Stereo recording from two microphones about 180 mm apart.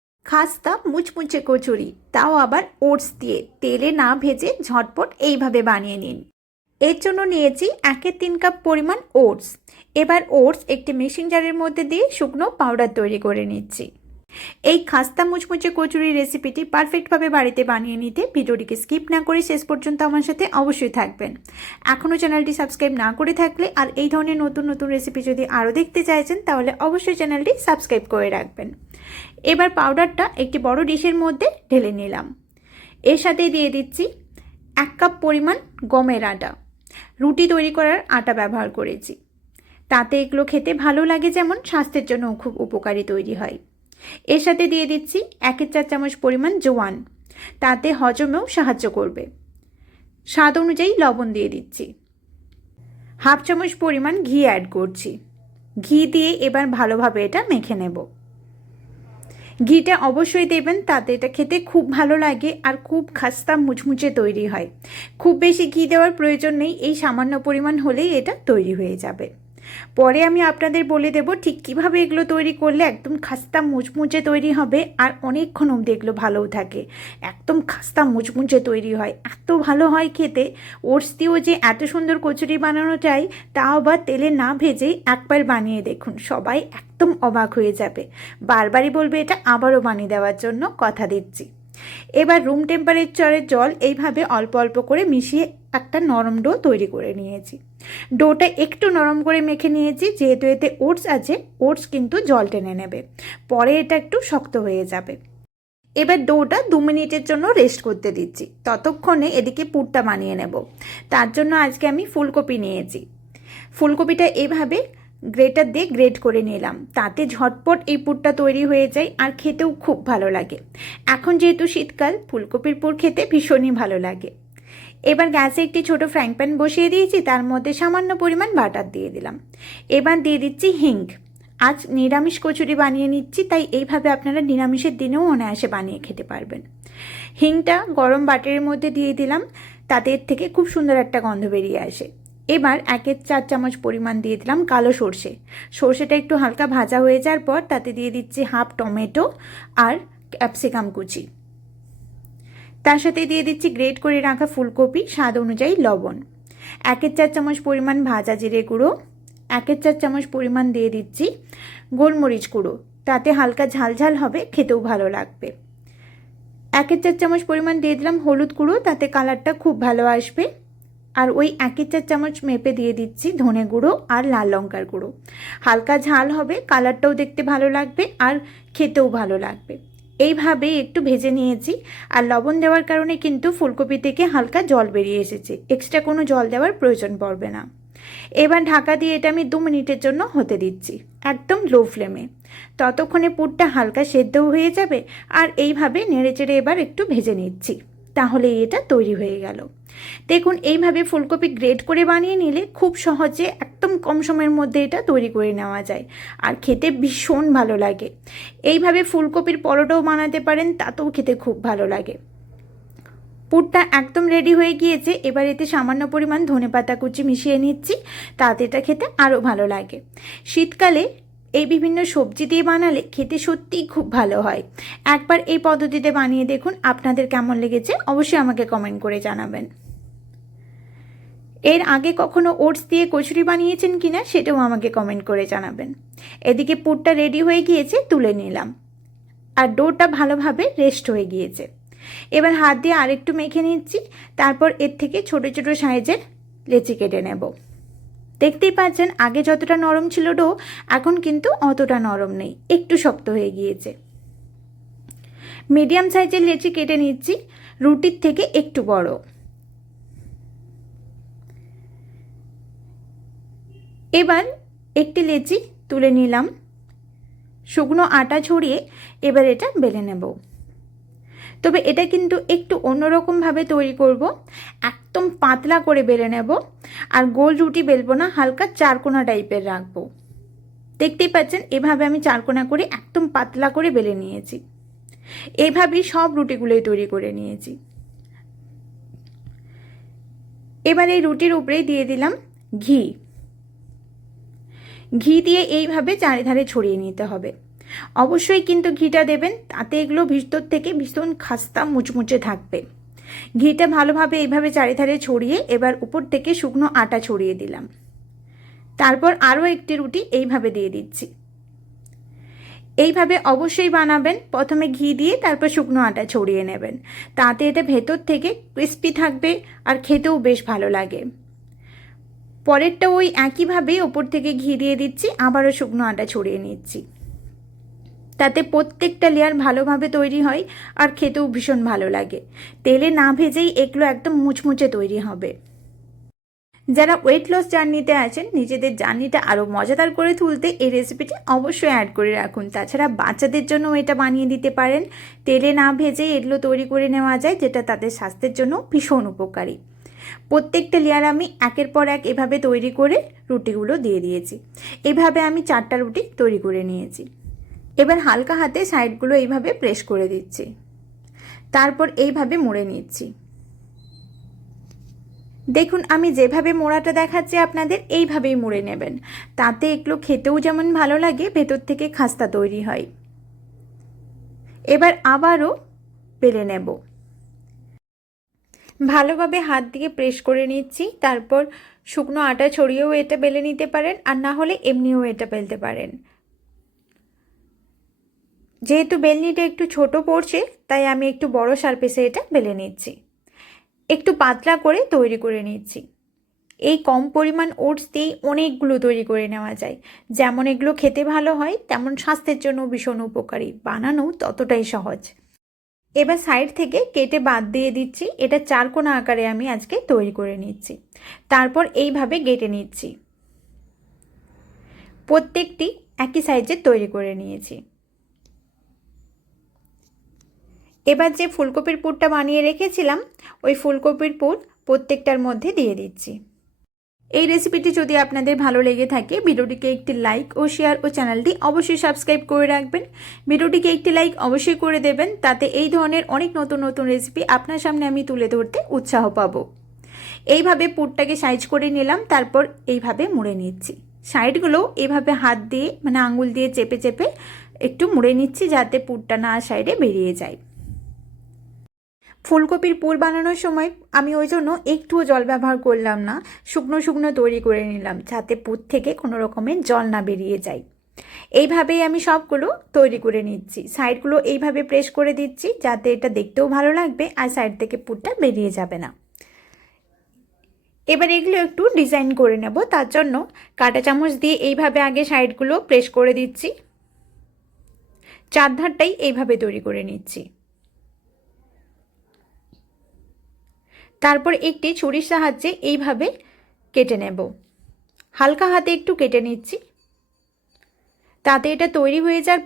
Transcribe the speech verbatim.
খাস্তা মুচমুচে কচুরি, তাও আবার ওটস দিয়ে, তেলে না ভেজে ঝটপট এইভাবে বানিয়ে নিন। এর জন্য নিয়েছি একের তিন কাপ পরিমাণ ওটস। এবার ওটস একটি মিক্সিং জারের মধ্যে দিয়ে শুকনো পাউডার তৈরি করে নিচ্ছি। এই খাস্তা মুচমুচে কচুরি রেসিপিটি পারফেক্টভাবে বাড়িতে বানিয়ে নিতে ভিডিওটিকে স্কিপ না করে শেষ পর্যন্ত আমার সাথে অবশ্যই থাকবেন। এখনও চ্যানেলটি সাবস্ক্রাইব না করে থাকলে আর এই ধরনের নতুন নতুন রেসিপি যদি আরও দেখতে চাইছেন তাহলে অবশ্যই চ্যানেলটি সাবস্ক্রাইব করে রাখবেন। এবার পাউডারটা একটি বড় ডিশের মধ্যে ঢেলে নিলাম। এর সাথে দিয়ে দিচ্ছি এক কাপ পরিমাণ গমের আটা। রুটি তৈরি করার আটা ব্যবহার করেছি, তাতে এগুলো খেতে ভালো লাগে, যেমন স্বাস্থ্যের জন্য খুব উপকারী তৈরি হয়। এর সাথে দিয়ে দিচ্ছি একের চার চামচ পরিমাণ জোয়ান, তাতে হজমেও সাহায্য করবে। স্বাদ অনুযায়ী লবণ দিয়ে দিচ্ছি। হাফ চামচ পরিমাণ ঘি অ্যাড করছি। ঘি দিয়ে এবার ভালোভাবে এটা মেখে নেব। ঘিটা অবশ্যই দেবেন, তাতে এটা খেতে খুব ভালো লাগে আর খুব খাস্তা মুচমুচে তৈরি হয়। খুব বেশি ঘি দেওয়ার প্রয়োজন নেই, এই সামান্য পরিমাণ হলেই এটা তৈরি হয়ে যাবে। পরে আমি আপনাদের বলে দেব ঠিক কীভাবে এগুলো তৈরি করলে একদম খাস্তা মুচমুচে তৈরি হবে আর অনেকক্ষণ অবধি এগুলো ভালোও থাকে। একদম খাস্তা মুচমুচে তৈরি হয়, এত ভালো হয় খেতে। ওটস দিয়েও যে এত সুন্দর কচুরি বানানো যায়, তাও আবার তেলে না ভেজে একবার বানিয়ে দেখুন, সবাই একদম অবাক হয়ে যাবে। বারবারই বলবে এটা আবারও বানিয়ে দেওয়ার জন্য, কথা দিচ্ছি। এবার রুম টেম্পারেচারের জল এইভাবে অল্প অল্প করে মিশিয়ে একটা নরম ডো তৈরি করে নিয়েছি। ডোটা একটু নরম করে মেখে নিয়েছি, যেহেতু এতে ওটস আছে, ওটস কিন্তু জল টেনে নেবে, পরে এটা একটু শক্ত হয়ে যাবে। এবার ডোটা দু মিনিটের জন্য রেস্ট করতে দিচ্ছি। ততক্ষণে এদিকে পুরটা বানিয়ে নেব। তার জন্য আজকে আমি ফুলকপি নিয়েছি। ফুলকপিটা এইভাবে গ্রেটার দিয়ে গ্রেট করে নিলাম, তাতে ঝটপট এই পুরটা তৈরি হয়ে যায় আর খেতেও খুব ভালো লাগে। এখন যেহেতু শীতকাল, ফুলকপির পুর খেতে ভীষণই ভালো লাগে। এবার গ্যাসে একটি ছোট ফ্রাইং প্যান বসিয়ে দিয়েছি, তার মধ্যে সামান্য পরিমাণ বাটার দিয়ে দিলাম। এবার দিয়ে দিচ্ছি হিং। আজ নিরামিষ কচুরি বানিয়ে নিচ্ছি, তাই এইভাবে আপনারা নিরামিষের দিনেও অনায়াসে বানিয়ে খেতে পারবেন। হিংটা গরম বাটারের মধ্যে দিয়ে দিলাম, তাতে এর থেকে খুব সুন্দর একটা গন্ধ বেরিয়ে আসে। এবার একের চার চামচ পরিমাণ দিয়ে দিলাম কালো সর্ষে। সর্ষেটা একটু হালকা ভাজা হয়ে যাওয়ার পর তাতে দিয়ে দিচ্ছি হাফ টমেটো আর ক্যাপসিকাম কুচি। তার সাথে দিয়ে দিচ্ছি গ্রেট করে রাখা ফুলকপি, স্বাদ অনুযায়ী লবণ, একের চার চামচ পরিমাণ ভাজা জিরে গুঁড়ো, একের চার চামচ পরিমাণ দিয়ে দিচ্ছি গোলমরিচ গুঁড়ো, তাতে হালকা ঝাল ঝাল হবে, খেতেও ভালো লাগবে। একের চার চামচ পরিমাণ দিয়ে দিলাম হলুদ গুঁড়ো, তাতে কালারটা খুব ভালো আসবে। আর ওই একের চার চামচ মেপে দিয়ে দিচ্ছি ধনে গুঁড়ো আর লাল লঙ্কার গুঁড়ো। হালকা ঝাল হবে, কালারটাও দেখতে ভালো লাগবে আর খেতেও ভালো লাগবে। এইভাবে একটু ভেজে নিয়েছি। আর লবণ দেওয়ার কারণে কিন্তু ফুলকপি থেকে হালকা জল বেরিয়ে এসেছে, এক্সট্রা কোনো জল দেওয়ার প্রয়োজন পড়বে না। এবার ঢাকা দিয়ে এটা আমি দু মিনিটের জন্য হতে দিচ্ছি, একদম লো ফ্লেমে। ততক্ষণে পুরটা হালকা সেদ্ধও হয়ে যাবে। আর এইভাবে নেড়েচেড়ে এবার একটু ভেজে নিচ্ছি, তাহলে এটা তৈরি হয়ে গেল। দেখুন, এইভাবে ফুলকপি গ্রেট করে বানিয়ে নিলে খুব সহজে একদম কম সময়ের মধ্যে এটা তৈরি করে নেওয়া যায় আর খেতে ভীষণ ভালো লাগে। এইভাবে ফুলকপির পরোটাও বানাতে পারেন, তাতেও খেতে খুব ভালো লাগে। পুরটা একদম রেডি হয়ে গিয়েছে। এবার এতে সামান্য পরিমাণ ধনেপাতা কুচি মিশিয়ে নিচ্ছি, তাতে এটা খেতে আরও ভালো লাগে। শীতকালে এই বিভিন্ন সবজি দিয়ে বানালে খেতে সত্যিই খুব ভালো হয়। একবার এই পদ্ধতিতে বানিয়ে দেখুন, আপনাদের কেমন লেগেছে অবশ্যই আমাকে কমেন্ট করে জানাবেন। এর আগে কখনো ওটস দিয়ে কচুরি বানিয়েছেন কিনা সেটাও আমাকে কমেন্ট করে জানাবেন। এদিকে পুরটা রেডি হয়ে গিয়েছে, তুলে নিলাম। আর ডোটা ভালোভাবে রেস্ট হয়ে গিয়েছে। এবার হাত দিয়ে আরেকটু মেখে নিচ্ছি, তারপর এর থেকে ছোট ছোট সাইজের লেচি কেটে নেব। দেখতেই পাচ্ছেন আগে যতটা নরম ছিল ডো, এখন কিন্তু অতটা নরম নেই, একটু শক্ত হয়ে গিয়েছে। মিডিয়াম সাইজের লেচি কেটে নিচ্ছি, রুটির থেকে একটু বড়। এবার একটি লেচি তুলে নিলাম, শুকনো আটা ছড়িয়ে এবার এটা বেলে নেব। তবে এটা কিন্তু একটু অন্যরকমভাবে তৈরি করব, একদম পাতলা করে বেলে নেব, আর গোল রুটি বেলবো না, হালকা চারকোনা টাইপের রাখবো। দেখতেই পাচ্ছেন এভাবে আমি চারকোনা করে একদম পাতলা করে বেলে নিয়েছি। এইভাবেই সব রুটিগুলোই তৈরি করে নিয়েছি। এবার এই রুটির উপরেই দিয়ে দিলাম ঘি। ঘি দিয়ে এইভাবে চারিধারে ছড়িয়ে নিতে হবে। অবশ্যই কিন্তু ঘিটা দেবেন, তাতে এগুলো ভিতর থেকে ভীষণ খাস্তা মুচমুচে থাকবে। ঘিটা ভালোভাবে এইভাবে চারিধারে ছড়িয়ে এবার উপর থেকে শুকনো আটা ছড়িয়ে দিলাম। তারপর আরও একটি রুটি এইভাবে দিয়ে দিচ্ছি। এইভাবে অবশ্যই বানাবেন, প্রথমে ঘি দিয়ে তারপর শুকনো আটা ছড়িয়ে নেবেন, তাতে এটা ভেতর থেকে ক্রিস্পি থাকবে আর খেতেও বেশ ভালো লাগে। পরেরটা ওই একইভাবেই ওপর থেকে ঘি দিয়ে দিচ্ছি, আবারও শুকনো আটা ছড়িয়ে নিচ্ছি, তাতে প্রত্যেকটা লেয়ার ভালোভাবে তৈরি হয় আর খেতেও ভীষণ ভালো লাগে। তেলে না ভেজেই এগুলো একদম মুচমুচে তৈরি হবে। যারা ওয়েট লস জার্নিতে আছেন, নিজেদের জার্নিটা আরও মজাদার করে তুলতে এই রেসিপিটি অবশ্যই অ্যাড করে রাখুন। তাছাড়া বাচ্চাদের জন্য এটা বানিয়ে দিতে পারেন, তেলে না ভেজেই এগুলো তৈরি করে নেওয়া যায়, যেটা তাদের স্বাস্থ্যের জন্য ভীষণ উপকারী। প্রত্যেকটা লেয়ার আমি একের পর এক এভাবে তৈরি করে রুটিগুলো দিয়ে দিয়েছি। এভাবে আমি চারটা রুটি তৈরি করে নিয়েছি। এবার হালকা হাতে সাইডগুলো এইভাবে প্রেস করে দিচ্ছি, তারপর এইভাবে মুড়ে নিচ্ছি। দেখুন আমি যেভাবে মোড়াটা দেখাচ্ছি আপনাদের এইভাবেই মুড়ে নেবেন, তাতে এগুলো খেতেও যেমন ভালো লাগে, ভেতর থেকে খাস্তা তৈরি হয়। এবার আবারও বেলে নেব। ভালোভাবে হাত দিয়ে প্রেস করে নিচ্ছি, তারপর শুকনো আটা ছড়িয়েও এটা বেলে নিতে পারেন, আর না হলে এমনিও এটা বেলতে পারেন। যেহেতু বেলনিটা একটু ছোট পড়ছে, তাই আমি একটু বড় সারফেসে এটা বেলে নিচ্ছি। একটু পাতলা করে তৈরি করে নিচ্ছি। এই কম পরিমাণ ওটস দিয়েই অনেকগুলো তৈরি করে নেওয়া যায়। যেমন এগুলো খেতে ভালো হয়, তেমন স্বাস্থ্যের জন্য ভীষণ উপকারী, বানানো ততটাই সহজ। এবার সাইড থেকে কেটে বাদ দিয়ে দিচ্ছি। এটা চারকোনা আকারে আমি আজকে তৈরি করে নিচ্ছি, তারপর এইভাবে কেটে নিচ্ছি। প্রত্যেকটি একই সাইজের তৈরি করে নিয়েছি। এবার যে ফুলকপির পুরটা বানিয়ে রেখেছিলাম, ওই ফুলকপির পুর প্রত্যেকটার মধ্যে দিয়ে দিচ্ছি। এই রেসিপিটি যদি আপনাদের ভালো লেগে থাকে, ভিডিওটিকে একটি লাইক ও শেয়ার ও চ্যানেলটি অবশ্যই সাবস্ক্রাইব করে রাখবেন। ভিডিওটিকে একটি লাইক অবশ্যই করে দেবেন, তাতে এই ধরনের অনেক নতুন নতুন রেসিপি আপনার সামনে আমি তুলে ধরতে উৎসাহ পাবো। এইভাবে পুরটাকে সাইজ করে নিলাম, তারপর এইভাবে মুড়ে নিচ্ছি। সাইডগুলো এইভাবে হাত দিয়ে মানে আঙুল দিয়ে চেপে চেপে একটু মুড়ে নিচ্ছি, যাতে পুরটা না সাইডে বেরিয়ে যায়। ফুলকপির পুর বানানোর সময় আমি ওই জন্য একটুও জল ব্যবহার করলাম না, শুকনো শুকনো তৈরি করে নিলাম, যাতে পুর থেকে কোনো রকমের জল না বেরিয়ে যায়। এইভাবেই আমি সবগুলো তৈরি করে নিচ্ছি। সাইডগুলো এইভাবে প্রেস করে দিচ্ছি, যাতে এটা দেখতেও ভালো লাগবে আর সাইড থেকে পুরটা বেরিয়ে যাবে না। এবার এগুলো একটু ডিজাইন করে নেব, তার জন্য কাঁটা চামচ দিয়ে এইভাবে আগে সাইডগুলো প্রেস করে দিচ্ছি। চারধারটাই এইভাবে তৈরি করে নিচ্ছি। তারপর একটি ছুরির সাহায্যে এইভাবে কেটে নেব। হালকা হাতে একটু কেটে নিচ্ছি, তাতে এটা তৈরি হয়ে যাওয়ার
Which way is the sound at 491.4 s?
5° right (ahead or behind).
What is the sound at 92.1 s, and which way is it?
A woman's voice, 10° right (ahead or behind).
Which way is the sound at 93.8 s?
15° right (ahead or behind).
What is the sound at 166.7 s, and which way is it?
Speech, 10° right (ahead or behind).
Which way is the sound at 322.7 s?
5° right (ahead or behind).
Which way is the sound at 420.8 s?
10° right (ahead or behind).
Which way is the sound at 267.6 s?
5° right (ahead or behind).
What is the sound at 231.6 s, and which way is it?
Speech, 5° right (ahead or behind).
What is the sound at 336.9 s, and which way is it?
A woman's voice, 15° right (ahead or behind).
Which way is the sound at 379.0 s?
10° right (ahead or behind).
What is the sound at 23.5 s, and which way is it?
A woman's voice, 15° right (ahead or behind).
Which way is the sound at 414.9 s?
5° right (ahead or behind).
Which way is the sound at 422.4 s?
10° right (ahead or behind).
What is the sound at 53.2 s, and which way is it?
Speech, 10° right (ahead or behind).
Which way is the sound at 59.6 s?
10° right (ahead or behind).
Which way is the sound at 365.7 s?
15° right (ahead or behind).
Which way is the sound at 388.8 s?
10° right (ahead or behind).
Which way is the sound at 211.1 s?
5° right (ahead or behind).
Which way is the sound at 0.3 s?
25° right (ahead or behind).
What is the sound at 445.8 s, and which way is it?
Speech, 10° right (ahead or behind).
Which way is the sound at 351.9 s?
15° right (ahead or behind).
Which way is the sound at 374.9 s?
10° right (ahead or behind).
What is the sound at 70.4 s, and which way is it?
A woman's voice, 10° right (ahead or behind).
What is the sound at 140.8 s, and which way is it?
A woman's voice, 10° right (ahead or behind).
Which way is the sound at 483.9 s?
5° right (ahead or behind).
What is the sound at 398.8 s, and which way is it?
A woman's voice, centre (ahead or behind).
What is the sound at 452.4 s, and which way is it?
Speech, 15° right (ahead or behind).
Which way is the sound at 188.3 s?
10° right (ahead or behind).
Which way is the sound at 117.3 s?
10° right (ahead or behind).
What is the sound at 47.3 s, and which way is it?
Speech, 10° right (ahead or behind).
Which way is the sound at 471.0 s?
15° right (ahead or behind).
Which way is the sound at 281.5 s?
5° right (ahead or behind).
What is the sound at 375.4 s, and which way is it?
Speech, 10° right (ahead or behind).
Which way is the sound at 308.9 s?
10° right (ahead or behind).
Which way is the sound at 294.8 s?
5° right (ahead or behind).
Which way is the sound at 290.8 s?
10° right (ahead or behind).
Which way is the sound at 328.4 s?
10° right (ahead or behind).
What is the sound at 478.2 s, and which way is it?
A woman's voice, 5° right (ahead or behind).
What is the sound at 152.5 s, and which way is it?
A woman's voice, 10° right (ahead or behind).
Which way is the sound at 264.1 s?
5° right (ahead or behind).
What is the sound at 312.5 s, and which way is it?
A woman's voice, 10° right (ahead or behind).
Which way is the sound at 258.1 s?
5° right (ahead or behind).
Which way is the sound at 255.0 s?
5° right (ahead or behind).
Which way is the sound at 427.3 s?
20° right (ahead or behind).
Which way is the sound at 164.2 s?
10° right (ahead or behind).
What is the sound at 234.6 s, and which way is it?
Speech, 5° right (ahead or behind).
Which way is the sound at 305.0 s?
10° right (ahead or behind).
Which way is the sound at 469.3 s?
10° right (ahead or behind).